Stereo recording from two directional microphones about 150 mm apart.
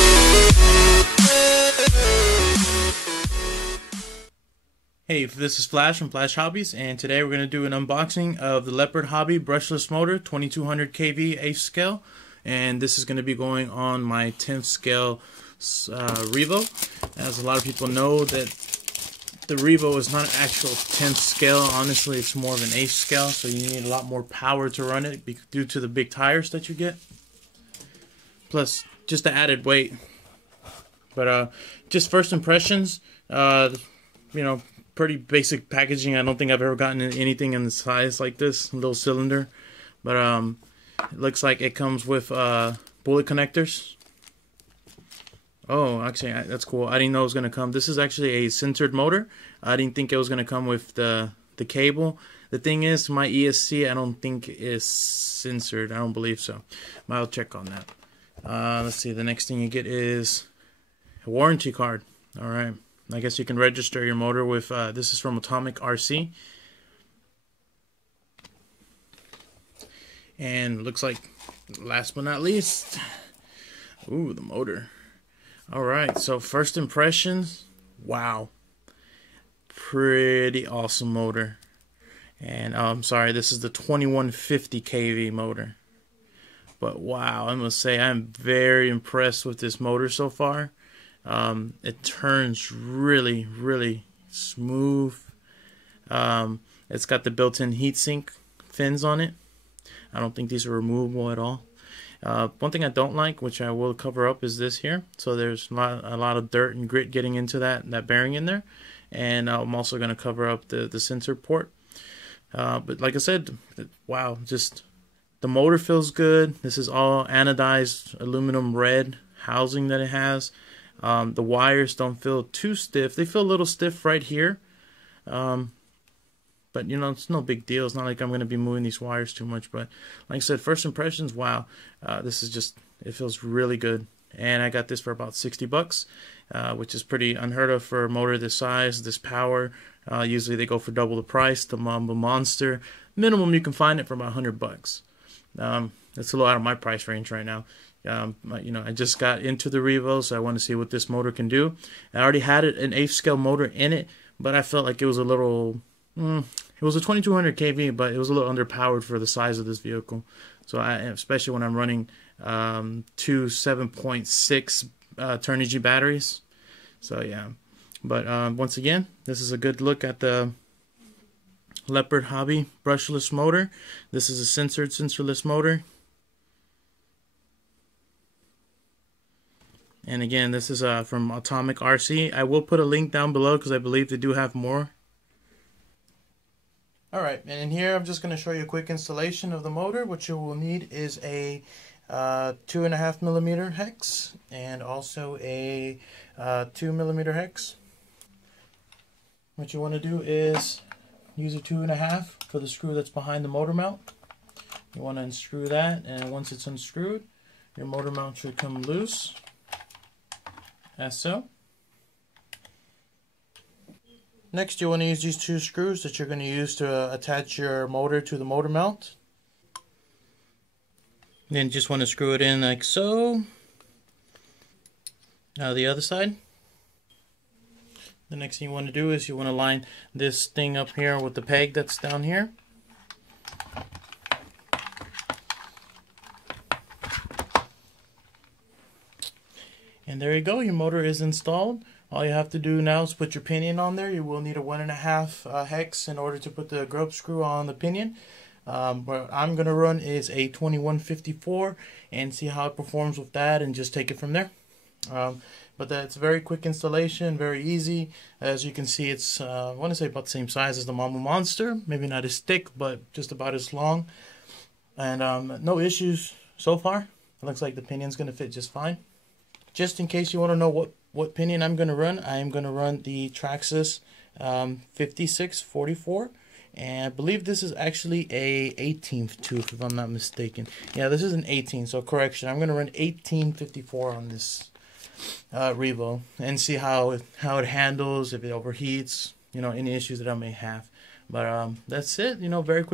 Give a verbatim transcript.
Hey, this is Flash from Flash Hobbies, and today we're going to do an unboxing of the Leopard Hobby brushless motor, twenty-two hundred K V eighth scale, and this is going to be going on my tenth scale uh, Revo. As a lot of people know, that the Revo is not an actual tenth scale. Honestly, it's more of an eighth scale, so you need a lot more power to run it due to the big tires that you get, plus just the added weight. But uh, just first impressions, uh, you know, pretty basic packaging. I don't think I've ever gotten anything in the size like this, little cylinder. But um, it looks like it comes with uh, bullet connectors. Oh, actually, that's cool. I didn't know it was going to come. This is actually a centered motor. I didn't think it was going to come with the, the cable. The thing is, my E S C, I don't think is censored. I don't believe so. But I'll check on that. Uh, let's see. The next thing you get is a warranty card. All right. I guess you can register your motor with, uh, this is from Atomic R C. And looks like, last but not least, ooh, the motor. Alright, so first impressions, wow. Pretty awesome motor. And oh, I'm sorry, this is the twenty-one fifty K V motor. But wow, I must say I'm very impressed with this motor so far. Um, it turns really, really smooth. Um, it's got the built-in heatsink fins on it. I don't think these are removable at all. Uh, one thing I don't like, which I will cover up, is this here. So there's a lot, a lot of dirt and grit getting into that, that bearing in there. And I'm also going to cover up the, the sensor port. Uh, but like I said, wow, just the motor feels good. This is all anodized aluminum red housing that it has. Um, the wires don't feel too stiff. They feel a little stiff right here. Um, but, you know, it's no big deal. It's not like I'm going to be moving these wires too much. But, like I said, first impressions, wow. Uh, this is just, it feels really good. And I got this for about sixty bucks, uh, which is pretty unheard of for a motor this size, this power. Uh, usually they go for double the price. The Mamba Monster, minimum you can find it for about a hundred bucks. Um, that's a little out of my price range right now. Um, you know, I just got into the Revo, so I want to see what this motor can do. I already had it, an eighth scale motor in it, but I felt like it was a little, mm, it was a twenty-two hundred K V, but it was a little underpowered for the size of this vehicle. So I, especially when I'm running um, two seven point six uh, Turnigy batteries. So yeah, but um, once again, this is a good look at the Leopard Hobby brushless motor. This is a censored, sensorless motor. And again, this is uh, from Atomic R C. I will put a link down below because I believe they do have more. Alright, and in here I'm just going to show you a quick installation of the motor. What you will need is a uh, two and a half millimeter hex and also a uh, two millimeter hex. What you want to do is use a two and a half for the screw that's behind the motor mount. You want to unscrew that, and once it's unscrewed, your motor mount should come loose. As so. Next, you want to use these two screws that you're going to use to uh, attach your motor to the motor mount. Then just want to screw it in like so. Now the other side. The next thing you want to do is you want to line this thing up here with the peg that's down here. And there you go, your motor is installed. All you have to do now is put your pinion on there. You will need a one and a half uh, hex in order to put the grub screw on the pinion. Um, what I'm going to run is a twenty-one fifty-four and see how it performs with that and just take it from there. Um, but that's a very quick installation, very easy. As you can see, it's, uh, I want to say about the same size as the Mamba Monster. Maybe not as thick, but just about as long. And um, no issues so far. It looks like the pinion's going to fit just fine. Just in case you want to know what, what pinion I'm going to run, I am going to run the Traxxas um, fifty-six forty-four. And I believe this is actually a eighteenth tooth, if I'm not mistaken. Yeah, this is an eighteen, so correction. I'm going to run eighteen fifty-four on this uh, Revo and see how it, how it handles, if it overheats, you know, any issues that I may have. But um, that's it, you know, very quick.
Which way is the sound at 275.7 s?
25° right (ahead or behind).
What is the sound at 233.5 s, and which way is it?
Typing, 15° left (ahead or behind).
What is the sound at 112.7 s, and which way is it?
Speech, 10° right (ahead or behind).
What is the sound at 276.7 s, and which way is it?
Speech, 10° right (ahead or behind).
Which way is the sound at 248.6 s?
15° right (ahead or behind).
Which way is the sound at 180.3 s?
15° right (ahead or behind).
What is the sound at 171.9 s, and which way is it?
Speech, 10° right (ahead or behind).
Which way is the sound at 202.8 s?
30° left (ahead or behind).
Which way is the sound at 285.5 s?
10° right (ahead or behind).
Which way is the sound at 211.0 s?
30° left (ahead or behind).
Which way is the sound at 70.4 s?
10° right (ahead or behind).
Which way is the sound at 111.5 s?
10° right (ahead or behind).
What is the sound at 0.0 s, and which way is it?
Music, centre (ahead or behind).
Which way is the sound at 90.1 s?
10° right (ahead or behind).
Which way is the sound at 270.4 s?
10° right (ahead or behind).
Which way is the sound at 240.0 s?
15° right (ahead or behind).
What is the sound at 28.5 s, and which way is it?
Speech, 15° right (ahead or behind).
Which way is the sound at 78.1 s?
10° right (ahead or behind).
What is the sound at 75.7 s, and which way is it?
Speech, 10° right (ahead or behind).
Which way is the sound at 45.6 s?
10° right (ahead or behind).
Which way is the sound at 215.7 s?
10° right (ahead or behind).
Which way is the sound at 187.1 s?
5° right (ahead or behind).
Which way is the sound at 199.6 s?
35° left (ahead or behind).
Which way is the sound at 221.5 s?
10° right (ahead or behind).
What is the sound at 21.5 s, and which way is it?
Speech, 25° right (ahead or behind).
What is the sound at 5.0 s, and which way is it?
Speech, 10° right (ahead or behind).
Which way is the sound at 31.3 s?
10° right (ahead or behind).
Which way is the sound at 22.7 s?
10° right (ahead or behind).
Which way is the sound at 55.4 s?
5° right (ahead or behind).